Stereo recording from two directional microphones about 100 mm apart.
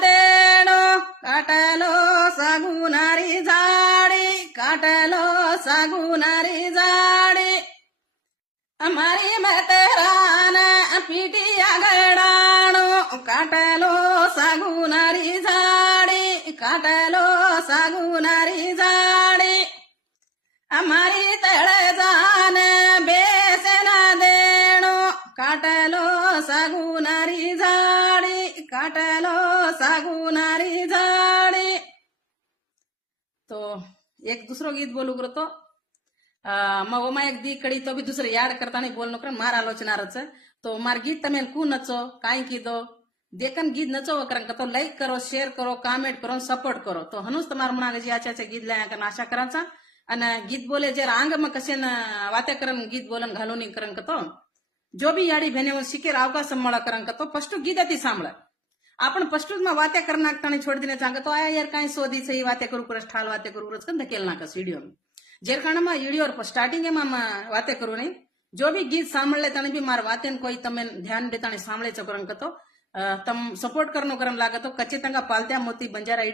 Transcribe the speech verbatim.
તેડો કાટલો સગુનારી જાડી કાટલો સગુનારી જાડી અમારી મતરાને પીટી આગળાણો કાટલો સગુનારી જાડી કાટલો સગુનારી જાડી અમારી તળે જાને બેસે ના દેણો કાટલો સગુનારી જાડી કાટલો સગુનારી જાડી। तो एक दूसरो गीत बोलू करतो मग ओमा एक दी कड़ी तो भी दुसरे याड करता नहीं बोलनो कर मार आलोचनारच तो मार गीत तमेल कू नचो काई कीधो देखन गीत नचो करन तो लाइक करो शेयर करो कमेंट करो सपोर्ट करो तो हनुस तमार मनागे जे आछा आछा गीत लाया करन आशा कराचा अने गीत बोले जे आंग में कशेन वाते करन गीत बोलन घालोनी करन तो जो भी याडी भेने शिकेर अवकाश मळ करन तो फर्स्ट गीत अति सांभळ आपण फर्स्ट में वाते कर नाखता छोड़ दीने चांगे तो आया यार कहीं सोदी से वाते करू कर ठाल वाते करू कर धकेल नाखस वीडियो में जेर कारण में वीडियो स्टार्टिंग में वाते करू नहीं जो भी गीत सांभ लेता भी मार वाते कोई तमे ध्यान देता सांभळे चो करन तो तम सपोर्ट करनो करन लागे तो कच्चे तंगा पालत्या मोती बंजारा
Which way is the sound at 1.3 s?
40° left (ahead or behind).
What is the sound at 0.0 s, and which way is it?
Music, 45° left (ahead or behind).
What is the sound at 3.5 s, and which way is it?
Child singing, 45° left (ahead or behind).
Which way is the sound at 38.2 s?
50° left (ahead or behind).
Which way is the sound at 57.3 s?
40° left (ahead or behind).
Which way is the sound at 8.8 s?
45° left (ahead or behind).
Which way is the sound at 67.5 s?
35° left (ahead or behind).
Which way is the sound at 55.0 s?
35° left (ahead or behind).